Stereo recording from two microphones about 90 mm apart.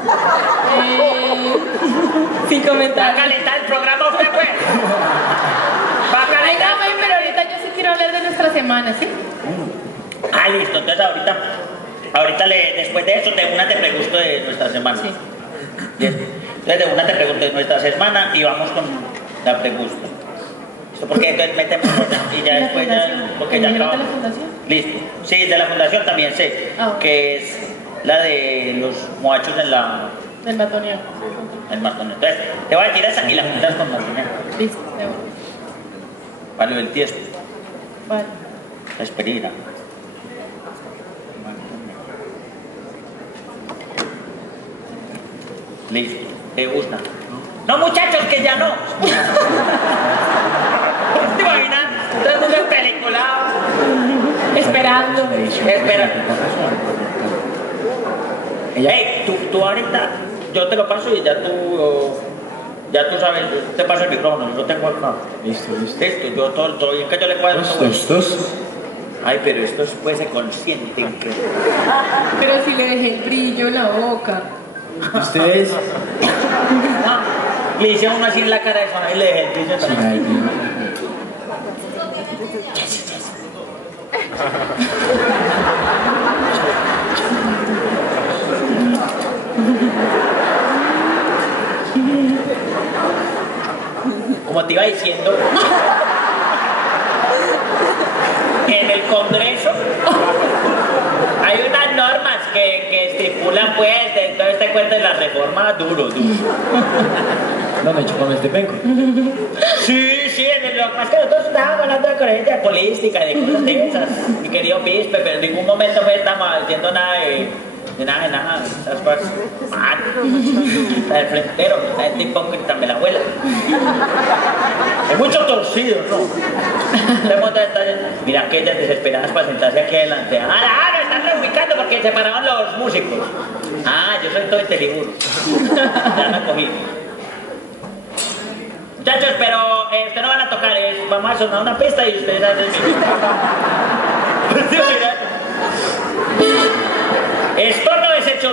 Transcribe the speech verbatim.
Eh, sin comentar. Va a calentar el programa usted, pues. Va a calentar. Venga, pero ahorita yo sí quiero hablar de nuestra semana, ¿sí? Ah, listo. Entonces ahorita, ahorita le, después de eso, de una te pregunto de nuestra semana. Sí. Bien. Entonces de una te pregunto de nuestra semana y vamos con la pregunta. Porque entonces metemos y ya después ya, porque ya acabamos. ¿De la fundación? Listo. Sí, de la fundación también sé, oh. que es la de los muchachos en la... Del matoneo. El matoneo. Entonces, te voy a decir esa y la juntas con matoneo. Listo, de una. Vale, el tiesto. Vale. La esperina. Listo. Te gusta. No, muchachos, que ya no. ¿Te imaginas? Todo el mundo es peliculado. Esperando. Espera. Hey, tú, tú ahorita, yo te lo paso y ya tú, ya tú sabes, yo te paso el micrófono, yo lo tengo acá. Listo, listo. Listo, yo todo, todo bien que yo le cuadro. ¿Estos, estos? Ay, pero esto puede ser consciente. Pero si le dejé el brillo en la boca. ¿Ustedes? No, le hice uno así en la cara de Zona y le dejé el brillo en la boca. Como te iba diciendo, en el Congreso hay unas normas que, que estipulan pues de todo este cuento de la reforma duro, duro. No me chupame este penco. Sí, sí, en el, lo más que nosotros estábamos hablando de corriente política, de cosas de esas, mi querido Bispe, pero en ningún momento me estamos haciendo nada de, de nada, de nada, de esas cosas. Man, está el frentero, está el tipo que también la abuela. Es mucho torcido, ¿no? Mira aquellas desesperadas para sentarse aquí adelante. Ah, ah, no, están reubicando porque se pararon los músicos. Ah, yo soy todo inteligente. Ya me cogí. Muchachos, pero eh, ustedes no van a tocar, eh. Vamos a sonar una pista y ustedes hacen mi... Esto no es hecho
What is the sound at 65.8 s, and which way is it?
A man's voice, 25° right (ahead or behind).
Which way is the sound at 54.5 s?
20° right (ahead or behind).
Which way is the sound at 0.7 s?
25° right (ahead or behind).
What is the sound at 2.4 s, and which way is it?
A woman's voice, 20° right (ahead or behind).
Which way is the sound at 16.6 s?
25° right (ahead or behind).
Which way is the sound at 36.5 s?
25° right (ahead or behind).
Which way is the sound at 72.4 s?
30° right (ahead or behind).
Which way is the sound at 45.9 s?
25° right (ahead or behind).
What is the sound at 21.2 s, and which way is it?
A man's voice, 25° right (ahead or behind).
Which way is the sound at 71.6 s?
30° left (ahead or behind).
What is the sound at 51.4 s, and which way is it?
Chatter, 25° right (ahead or behind).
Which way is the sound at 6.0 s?
25° right (ahead or behind).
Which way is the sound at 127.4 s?
20° right (ahead or behind).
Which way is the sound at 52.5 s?
20° right (ahead or behind).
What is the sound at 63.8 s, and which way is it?
A man's voice, 25° right (ahead or behind).